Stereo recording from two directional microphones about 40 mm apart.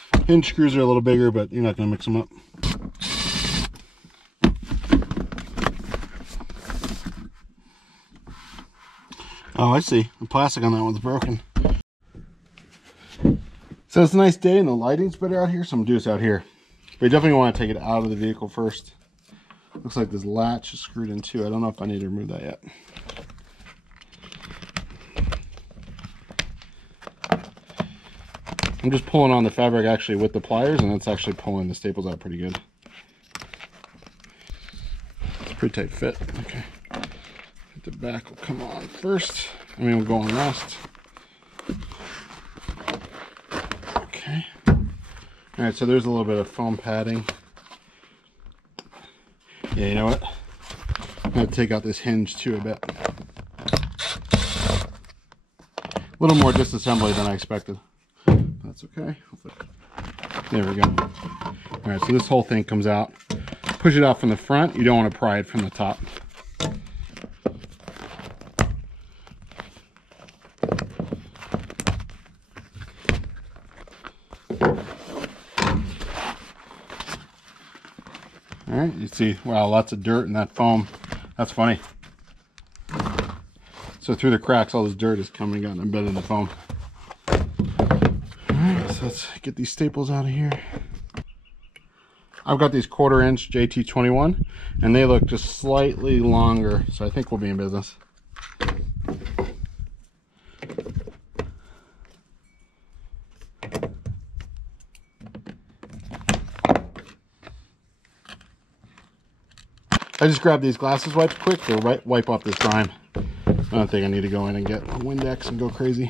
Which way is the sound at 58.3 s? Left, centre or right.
Centre.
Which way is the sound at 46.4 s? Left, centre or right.
Right.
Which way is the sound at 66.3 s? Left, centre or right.
Centre.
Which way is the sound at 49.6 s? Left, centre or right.
Right.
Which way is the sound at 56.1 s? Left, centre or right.
Centre.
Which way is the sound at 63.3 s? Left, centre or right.
Right.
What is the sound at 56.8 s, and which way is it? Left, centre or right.
Speech, right.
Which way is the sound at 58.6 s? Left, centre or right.
Right.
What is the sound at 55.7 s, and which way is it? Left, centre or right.
Computer keyboard, centre.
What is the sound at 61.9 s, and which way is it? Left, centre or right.
Speech, right.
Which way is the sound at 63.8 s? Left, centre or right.
Right.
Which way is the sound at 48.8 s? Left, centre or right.
Right.